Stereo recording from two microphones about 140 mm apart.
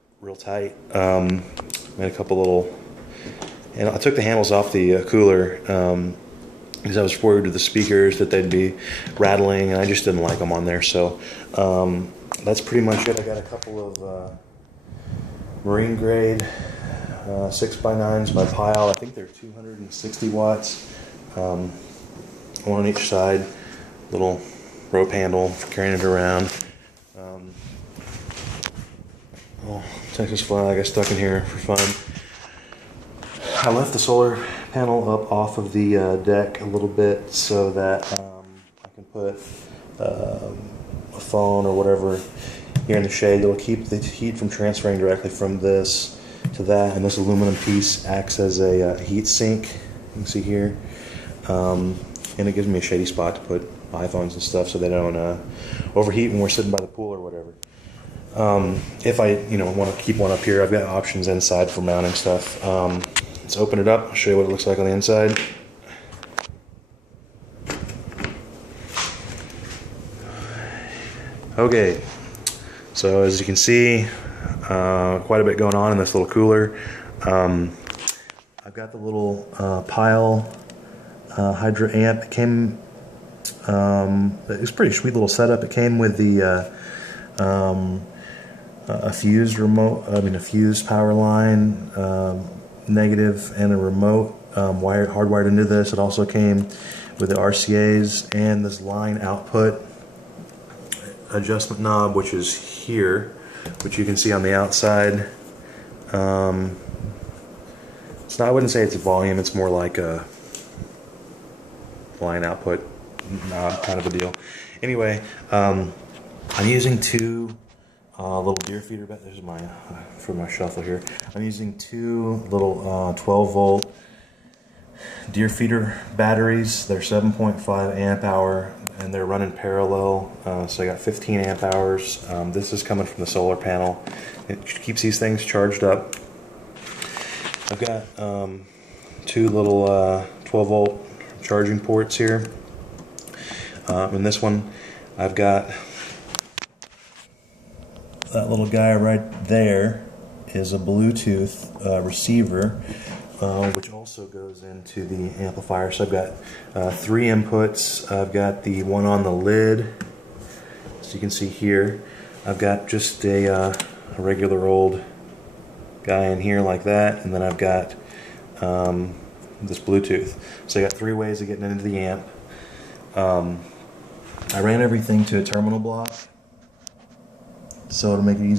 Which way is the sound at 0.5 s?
15° left (ahead or behind).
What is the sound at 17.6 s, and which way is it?
Speech, 20° left (ahead or behind).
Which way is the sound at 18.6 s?
Centre (ahead or behind).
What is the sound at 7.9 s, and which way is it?
Speech, 10° left (ahead or behind).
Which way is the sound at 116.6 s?
20° left (ahead or behind).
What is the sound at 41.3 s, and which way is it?
Speech, 20° right (ahead or behind).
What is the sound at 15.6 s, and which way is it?
Speech, 25° left (ahead or behind).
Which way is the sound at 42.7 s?
Centre (ahead or behind).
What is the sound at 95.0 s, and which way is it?
Speech, 20° right (ahead or behind).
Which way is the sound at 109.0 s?
15° right (ahead or behind).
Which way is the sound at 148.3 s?
90° left.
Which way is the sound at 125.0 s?
5° right (ahead or behind).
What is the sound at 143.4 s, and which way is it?
Typing, 5° right (ahead or behind).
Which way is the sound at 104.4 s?
10° right (ahead or behind).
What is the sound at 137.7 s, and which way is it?
Speech, 5° right (ahead or behind).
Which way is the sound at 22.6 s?
10° right (ahead or behind).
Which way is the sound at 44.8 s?
Centre (ahead or behind).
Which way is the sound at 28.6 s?
20° left (ahead or behind).